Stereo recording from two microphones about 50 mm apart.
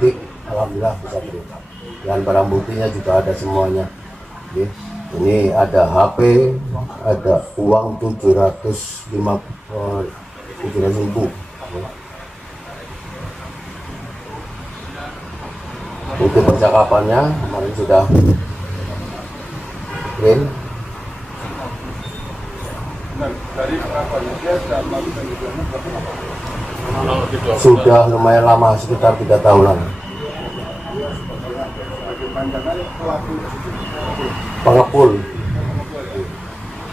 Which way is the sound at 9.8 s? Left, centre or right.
Centre.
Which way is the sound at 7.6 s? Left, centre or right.
Centre.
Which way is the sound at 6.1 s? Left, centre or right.
Right.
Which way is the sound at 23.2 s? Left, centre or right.
Centre.